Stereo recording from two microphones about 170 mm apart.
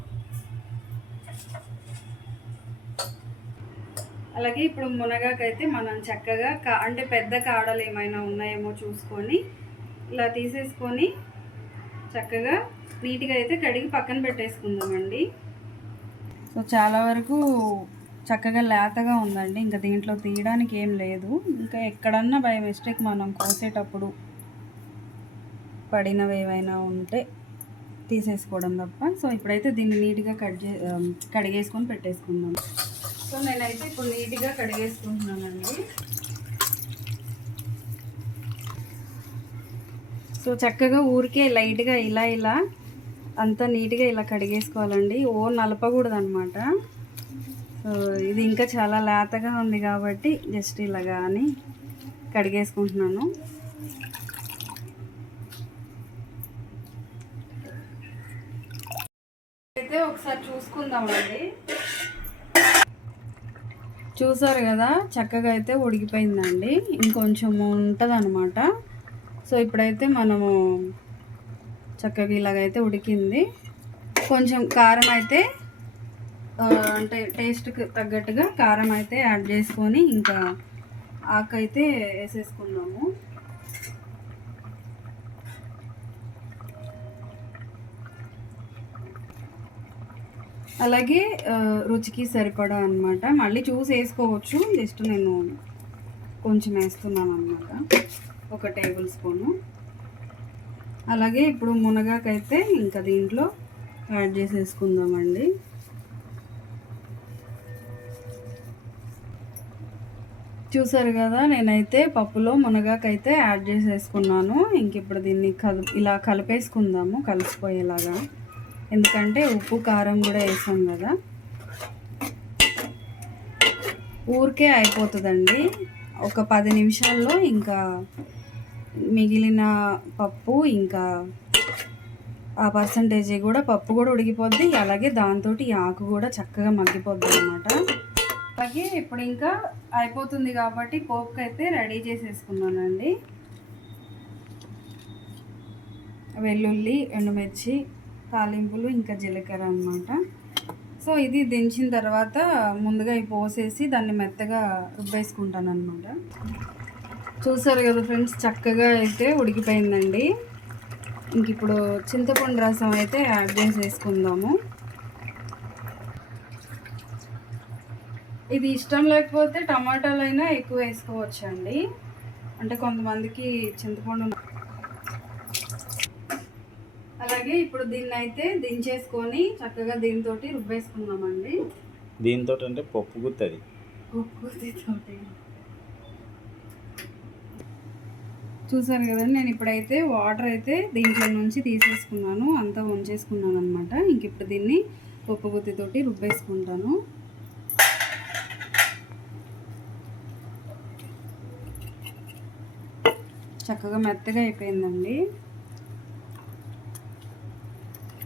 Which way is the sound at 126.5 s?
40° left (ahead or behind).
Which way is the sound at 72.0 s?
50° left (ahead or behind).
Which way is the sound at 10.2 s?
10° right (ahead or behind).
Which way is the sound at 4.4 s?
10° right (ahead or behind).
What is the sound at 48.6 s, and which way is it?
A woman's voice, 15° left (ahead or behind).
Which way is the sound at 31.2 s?
35° right (ahead or behind).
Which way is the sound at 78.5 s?
65° left (ahead or behind).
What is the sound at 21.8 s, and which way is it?
Speech, 40° right (ahead or behind).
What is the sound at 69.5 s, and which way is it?
A woman's voice, 40° left (ahead or behind).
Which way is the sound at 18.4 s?
30° right (ahead or behind).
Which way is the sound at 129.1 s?
45° left (ahead or behind).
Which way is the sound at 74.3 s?
45° left (ahead or behind).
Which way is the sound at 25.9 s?
45° right (ahead or behind).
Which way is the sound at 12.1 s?
5° right (ahead or behind).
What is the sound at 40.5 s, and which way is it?
A woman's voice, 20° left (ahead or behind).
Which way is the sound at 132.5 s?
40° left (ahead or behind).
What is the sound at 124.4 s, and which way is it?
Speech, 40° left (ahead or behind).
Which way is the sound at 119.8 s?
40° left (ahead or behind).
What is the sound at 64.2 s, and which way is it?
Speech, 40° left (ahead or behind).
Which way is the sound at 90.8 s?
55° left (ahead or behind).